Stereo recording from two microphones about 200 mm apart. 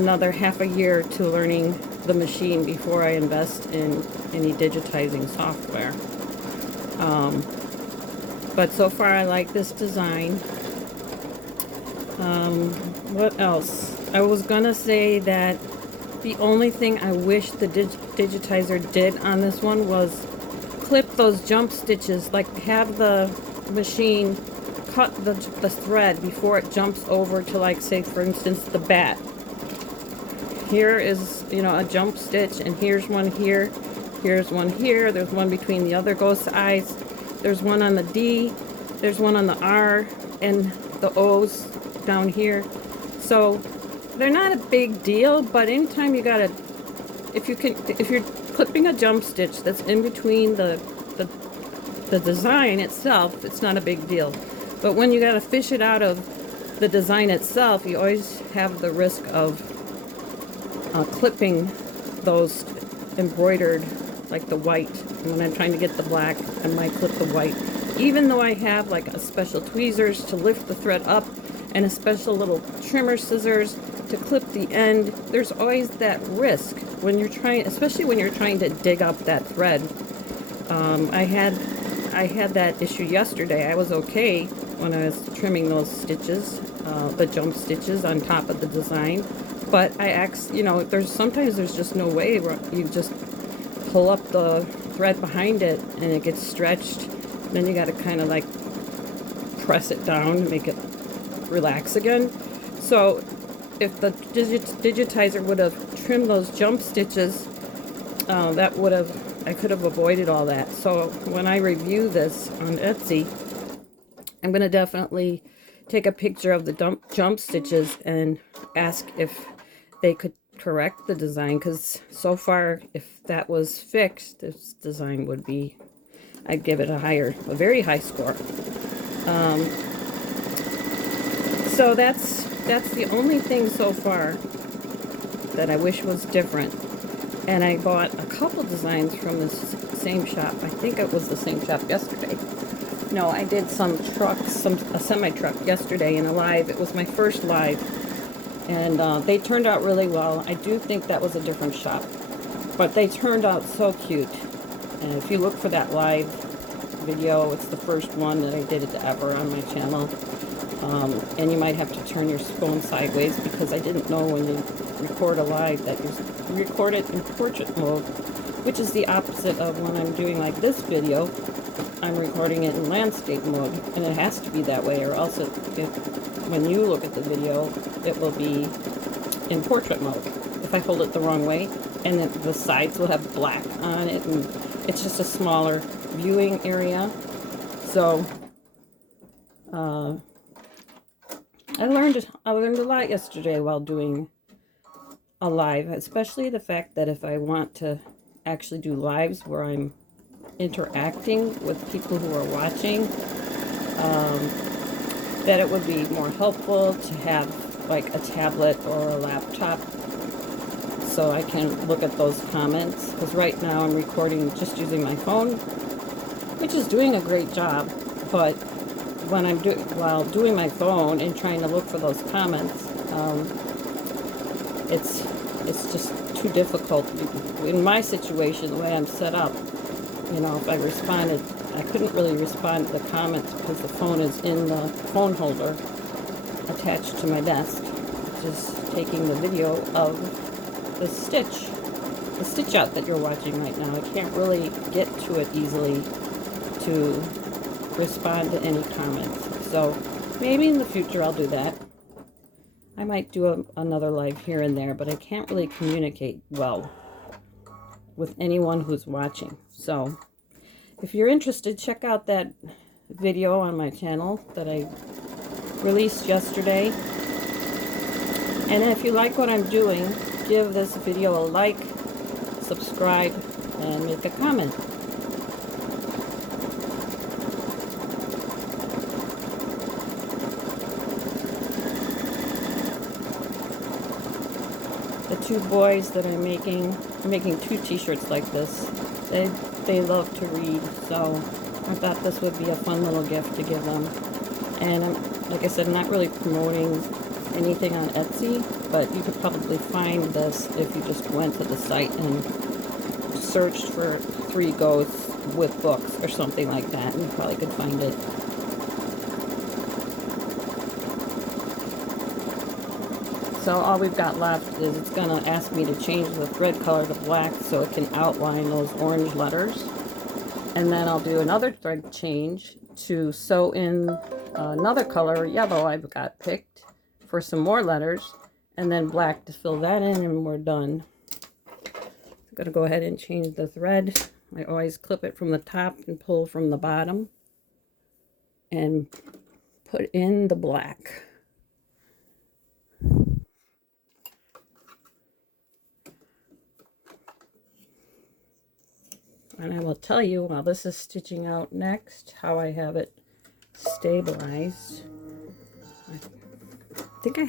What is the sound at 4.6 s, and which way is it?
Speech, 45° left (ahead or behind).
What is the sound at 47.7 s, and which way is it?
Speech, 50° left (ahead or behind).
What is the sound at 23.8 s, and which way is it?
Speech, 45° left (ahead or behind).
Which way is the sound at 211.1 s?
30° left (ahead or behind).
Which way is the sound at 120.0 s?
45° left (ahead or behind).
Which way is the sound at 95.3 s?
45° left (ahead or behind).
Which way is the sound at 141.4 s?
20° left (ahead or behind).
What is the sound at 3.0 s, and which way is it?
Speech, 45° left (ahead or behind).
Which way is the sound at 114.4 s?
45° left (ahead or behind).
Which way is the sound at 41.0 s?
55° left (ahead or behind).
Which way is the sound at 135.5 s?
45° left (ahead or behind).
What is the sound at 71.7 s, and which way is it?
Speech, 50° left (ahead or behind).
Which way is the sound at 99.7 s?
40° left (ahead or behind).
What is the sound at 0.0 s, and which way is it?
Speech, 45° left (ahead or behind).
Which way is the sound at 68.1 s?
50° left (ahead or behind).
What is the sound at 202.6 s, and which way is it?
Speech, 35° left (ahead or behind).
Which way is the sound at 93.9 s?
45° left (ahead or behind).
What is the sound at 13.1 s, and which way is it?
Speech, 40° left (ahead or behind).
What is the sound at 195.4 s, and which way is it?
Speech, 35° left (ahead or behind).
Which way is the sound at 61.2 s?
50° left (ahead or behind).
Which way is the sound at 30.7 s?
50° left (ahead or behind).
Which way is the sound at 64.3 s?
50° left (ahead or behind).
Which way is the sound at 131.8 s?
45° left (ahead or behind).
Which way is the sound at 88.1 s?
50° left (ahead or behind).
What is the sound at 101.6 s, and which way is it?
Speech, 45° left (ahead or behind).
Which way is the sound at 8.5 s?
45° left (ahead or behind).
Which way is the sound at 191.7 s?
30° left (ahead or behind).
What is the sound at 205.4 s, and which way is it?
Speech, 35° left (ahead or behind).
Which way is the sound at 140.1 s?
45° left (ahead or behind).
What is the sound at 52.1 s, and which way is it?
Speech, 50° left (ahead or behind).